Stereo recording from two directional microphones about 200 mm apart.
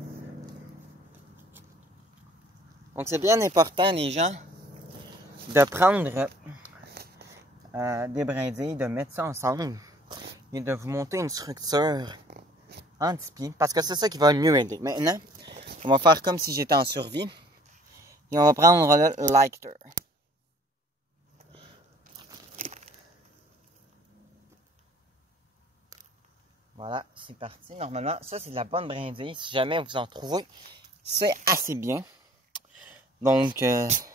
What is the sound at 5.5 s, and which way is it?
Speech, 10° right (ahead or behind).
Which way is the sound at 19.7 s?
40° right (ahead or behind).